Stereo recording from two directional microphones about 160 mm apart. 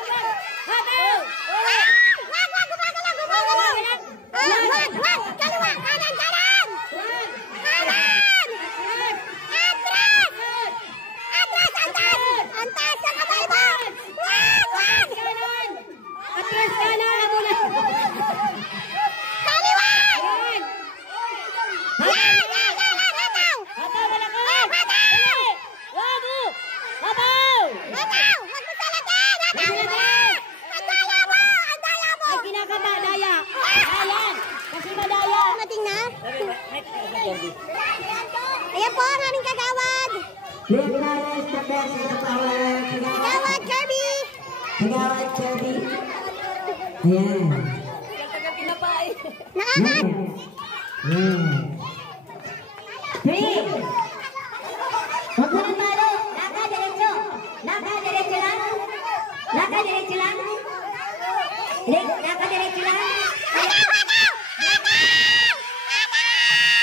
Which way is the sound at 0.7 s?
50° left (ahead or behind).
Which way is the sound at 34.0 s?
30° left (ahead or behind).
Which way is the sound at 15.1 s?
60° left (ahead or behind).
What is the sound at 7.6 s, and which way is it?
Run, 10° left (ahead or behind).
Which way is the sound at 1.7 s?
5° left (ahead or behind).